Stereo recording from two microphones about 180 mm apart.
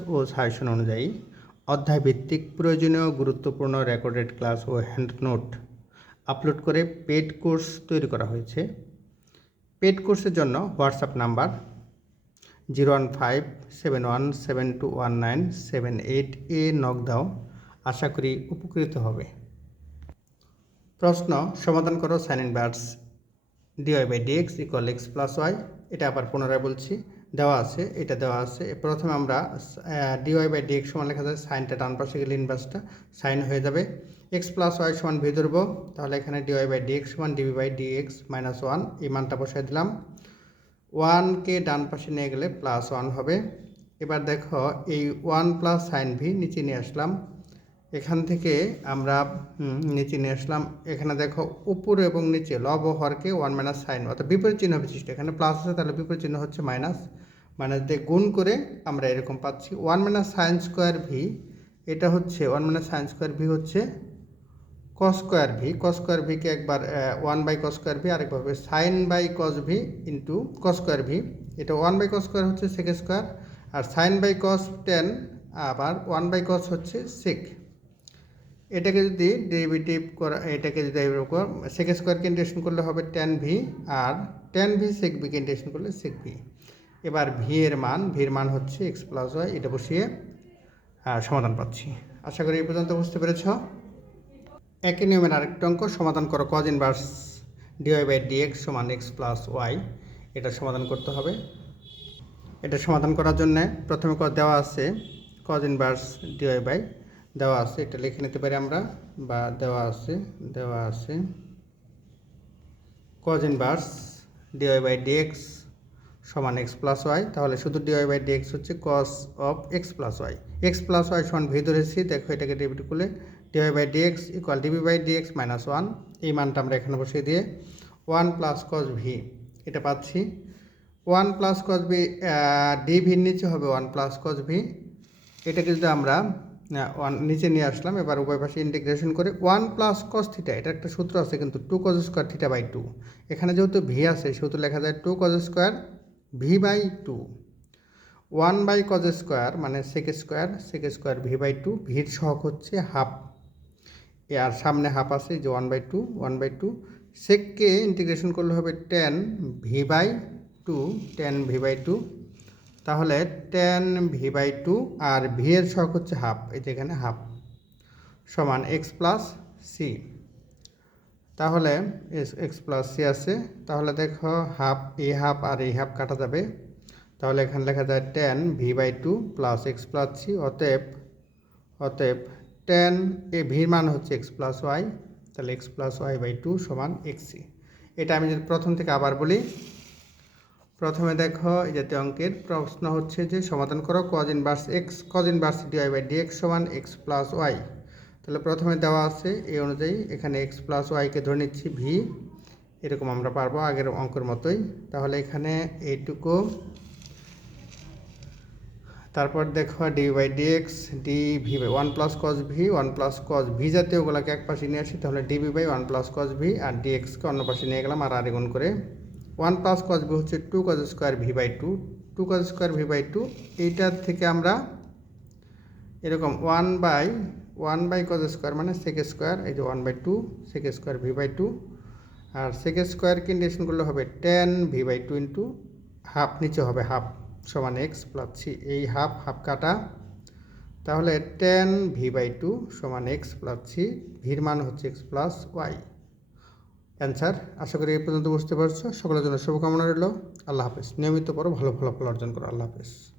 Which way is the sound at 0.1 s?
15° left (ahead or behind).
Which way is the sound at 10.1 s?
15° left (ahead or behind).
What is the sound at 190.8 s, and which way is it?
A man's voice, 15° left (ahead or behind).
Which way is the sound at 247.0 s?
20° left (ahead or behind).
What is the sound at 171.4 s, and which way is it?
Speech, 20° left (ahead or behind).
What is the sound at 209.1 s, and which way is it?
A man's voice, 15° left (ahead or behind).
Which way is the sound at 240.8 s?
20° left (ahead or behind).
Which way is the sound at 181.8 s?
20° left (ahead or behind).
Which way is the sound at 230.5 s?
15° left (ahead or behind).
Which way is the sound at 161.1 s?
15° left (ahead or behind).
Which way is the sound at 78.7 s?
15° left (ahead or behind).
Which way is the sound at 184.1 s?
15° left (ahead or behind).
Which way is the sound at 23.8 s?
15° left (ahead or behind).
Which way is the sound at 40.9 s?
20° left (ahead or behind).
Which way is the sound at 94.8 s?
25° left (ahead or behind).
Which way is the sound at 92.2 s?
15° left (ahead or behind).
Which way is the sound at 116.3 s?
20° left (ahead or behind).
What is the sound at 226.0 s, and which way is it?
Speech, 15° left (ahead or behind).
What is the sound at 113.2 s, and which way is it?
Speech, 25° left (ahead or behind).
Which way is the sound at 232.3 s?
20° left (ahead or behind).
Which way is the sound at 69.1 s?
15° left (ahead or behind).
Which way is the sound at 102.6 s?
25° left (ahead or behind).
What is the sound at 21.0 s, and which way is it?
Speech, 20° left (ahead or behind).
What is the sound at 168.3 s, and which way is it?
Speech, 20° left (ahead or behind).